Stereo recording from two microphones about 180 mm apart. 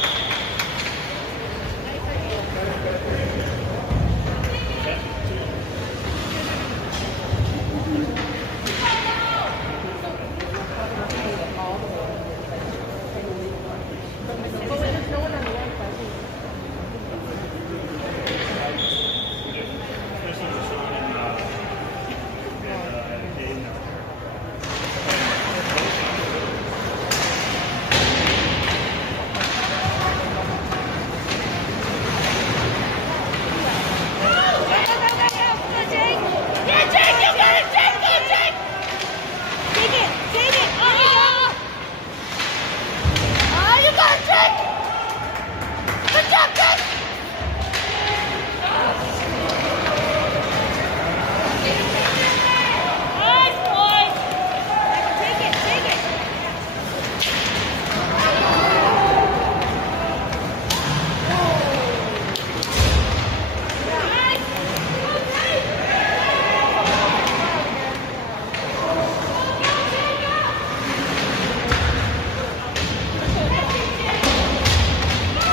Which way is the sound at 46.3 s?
20° left (ahead or behind).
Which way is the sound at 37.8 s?
40° left (ahead or behind).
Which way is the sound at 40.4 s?
35° left (ahead or behind).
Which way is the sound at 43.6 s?
20° left (ahead or behind).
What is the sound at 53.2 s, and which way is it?
Run, 30° left (ahead or behind).